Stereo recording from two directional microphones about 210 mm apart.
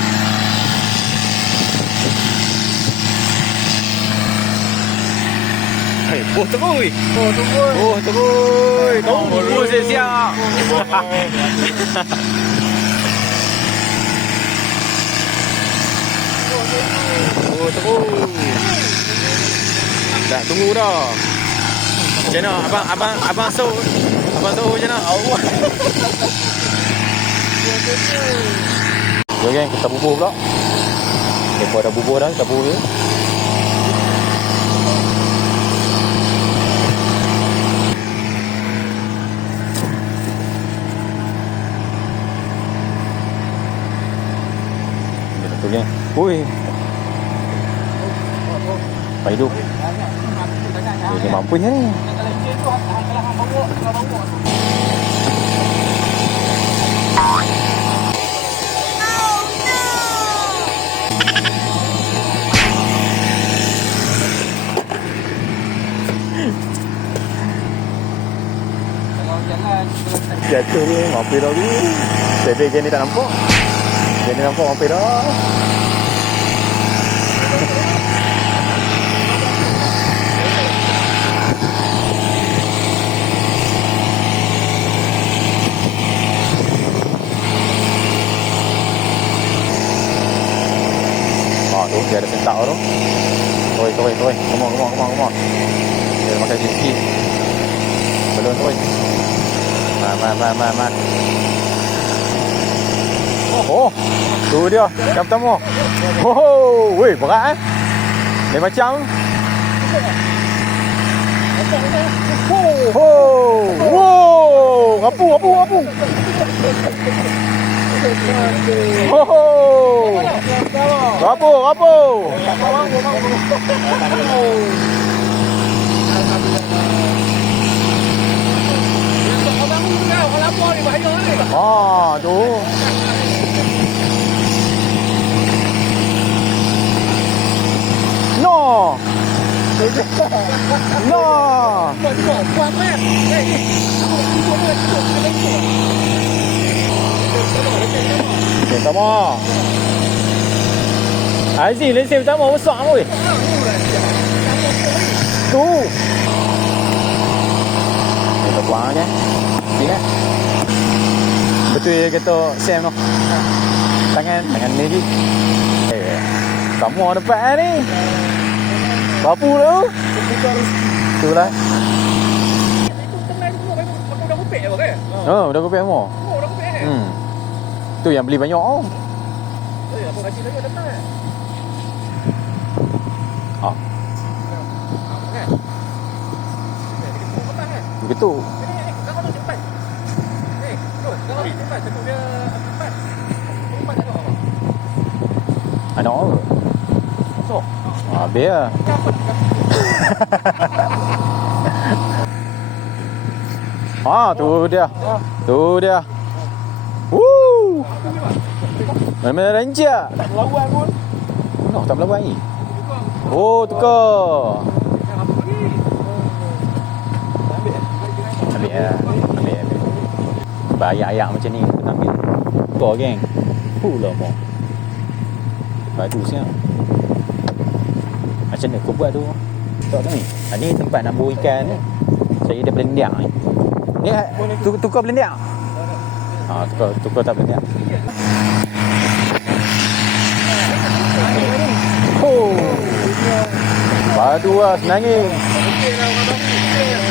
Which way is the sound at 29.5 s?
Centre (ahead or behind).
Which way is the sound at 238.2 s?
50° right (ahead or behind).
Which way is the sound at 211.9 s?
20° left (ahead or behind).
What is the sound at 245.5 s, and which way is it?
Vehicle, 55° right (ahead or behind).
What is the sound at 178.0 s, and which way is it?
Speech, 20° left (ahead or behind).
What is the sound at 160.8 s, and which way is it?
Vehicle, centre (ahead or behind).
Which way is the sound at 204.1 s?
5° right (ahead or behind).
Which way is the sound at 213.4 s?
20° left (ahead or behind).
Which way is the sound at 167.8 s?
55° right (ahead or behind).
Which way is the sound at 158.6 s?
5° right (ahead or behind).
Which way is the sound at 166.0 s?
50° right (ahead or behind).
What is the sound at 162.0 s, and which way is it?
Speech, 25° left (ahead or behind).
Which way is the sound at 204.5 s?
15° left (ahead or behind).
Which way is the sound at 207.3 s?
20° left (ahead or behind).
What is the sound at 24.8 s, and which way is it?
Speech, 5° right (ahead or behind).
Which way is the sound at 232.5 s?
5° right (ahead or behind).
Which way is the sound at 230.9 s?
10° right (ahead or behind).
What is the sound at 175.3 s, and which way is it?
Speech, 20° left (ahead or behind).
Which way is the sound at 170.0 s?
55° right (ahead or behind).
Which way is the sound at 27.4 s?
55° right (ahead or behind).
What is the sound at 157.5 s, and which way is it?
Vehicle, 15° right (ahead or behind).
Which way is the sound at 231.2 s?
20° right (ahead or behind).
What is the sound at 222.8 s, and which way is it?
Speech, centre (ahead or behind).